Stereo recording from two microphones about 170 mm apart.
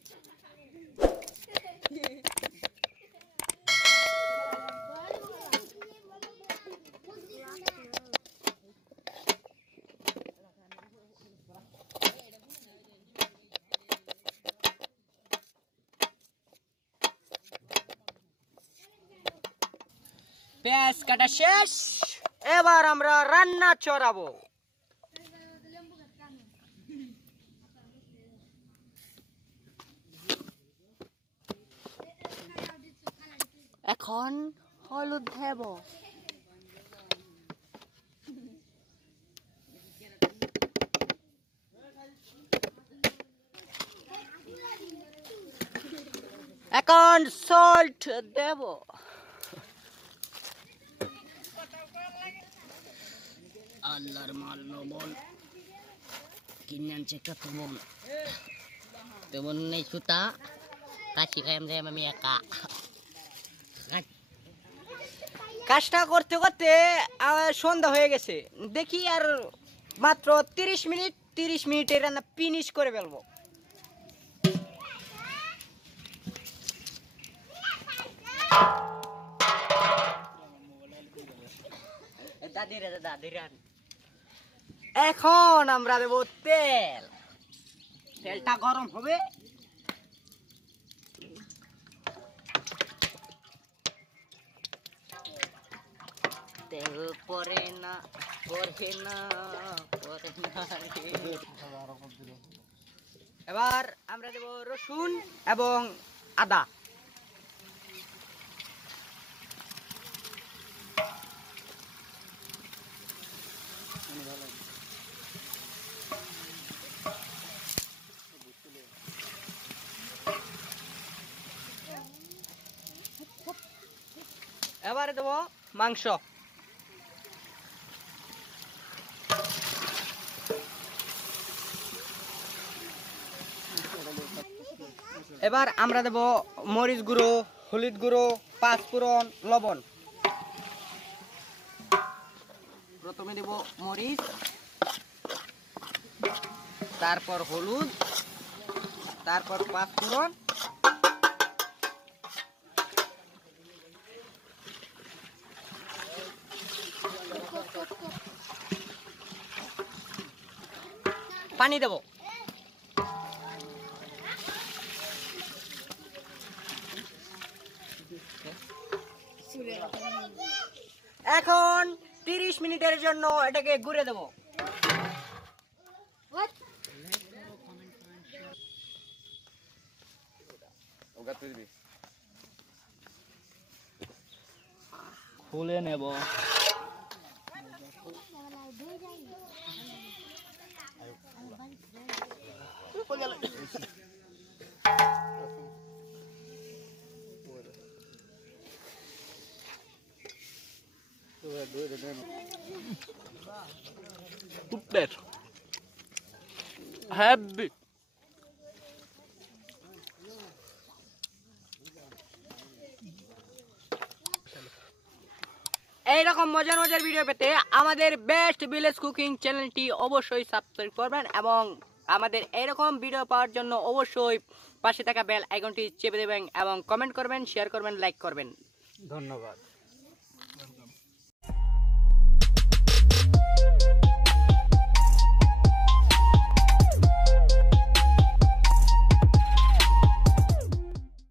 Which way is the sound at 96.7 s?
10° right (ahead or behind).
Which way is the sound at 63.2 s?
55° right (ahead or behind).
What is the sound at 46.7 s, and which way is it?
Speech, centre (ahead or behind).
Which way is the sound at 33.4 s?
15° right (ahead or behind).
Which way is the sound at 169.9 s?
20° right (ahead or behind).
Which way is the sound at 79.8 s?
5° right (ahead or behind).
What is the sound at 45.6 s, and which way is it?
Pigeon, 65° left (ahead or behind).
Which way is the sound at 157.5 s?
20° right (ahead or behind).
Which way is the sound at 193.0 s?
30° right (ahead or behind).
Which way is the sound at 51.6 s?
55° left (ahead or behind).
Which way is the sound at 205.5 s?
55° right (ahead or behind).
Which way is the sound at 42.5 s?
70° right (ahead or behind).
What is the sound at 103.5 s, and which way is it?
Speech, 5° left (ahead or behind).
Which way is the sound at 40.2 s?
55° right (ahead or behind).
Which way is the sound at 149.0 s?
20° left (ahead or behind).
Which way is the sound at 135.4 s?
Centre (ahead or behind).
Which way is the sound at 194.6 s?
50° left (ahead or behind).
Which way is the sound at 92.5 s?
35° right (ahead or behind).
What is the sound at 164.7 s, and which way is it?
Splash, 5° right (ahead or behind).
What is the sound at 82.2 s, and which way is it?
Speech, 20° left (ahead or behind).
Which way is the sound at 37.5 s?
Centre (ahead or behind).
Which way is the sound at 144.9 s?
Centre (ahead or behind).